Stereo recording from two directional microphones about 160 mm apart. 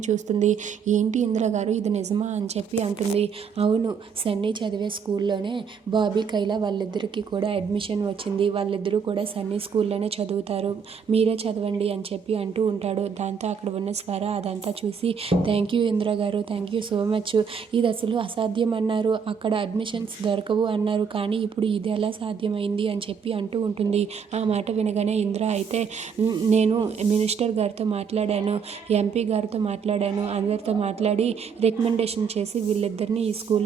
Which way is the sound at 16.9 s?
30° right (ahead or behind).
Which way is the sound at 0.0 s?
50° right (ahead or behind).